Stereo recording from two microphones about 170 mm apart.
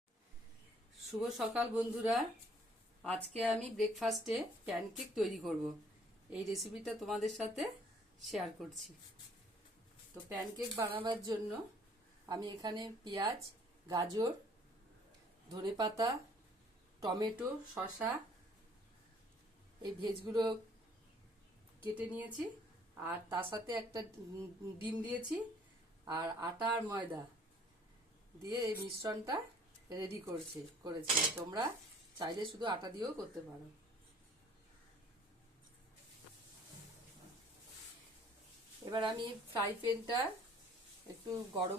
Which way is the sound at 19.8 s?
20° right (ahead or behind).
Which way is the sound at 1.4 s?
5° right (ahead or behind).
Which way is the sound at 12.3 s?
25° right (ahead or behind).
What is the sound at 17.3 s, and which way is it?
Speech, 10° right (ahead or behind).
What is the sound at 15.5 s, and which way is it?
A woman's voice, 25° right (ahead or behind).